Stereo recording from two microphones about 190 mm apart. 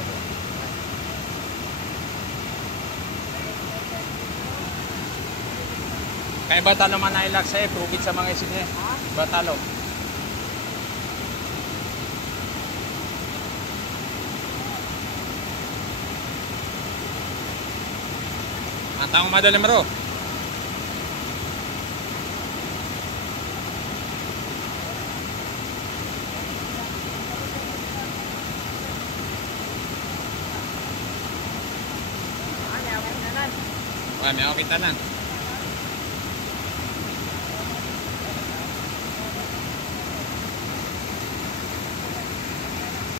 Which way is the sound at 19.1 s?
25° right (ahead or behind).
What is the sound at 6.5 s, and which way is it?
Speech, 20° right (ahead or behind).